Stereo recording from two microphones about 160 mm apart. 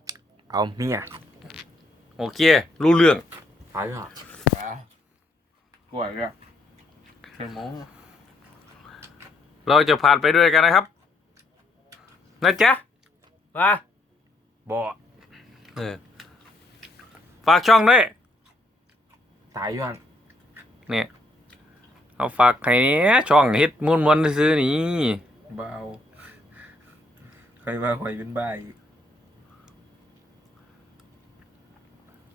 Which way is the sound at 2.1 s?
Centre (ahead or behind).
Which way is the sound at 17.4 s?
Centre (ahead or behind).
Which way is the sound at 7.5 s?
Centre (ahead or behind).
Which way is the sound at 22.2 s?
10° right (ahead or behind).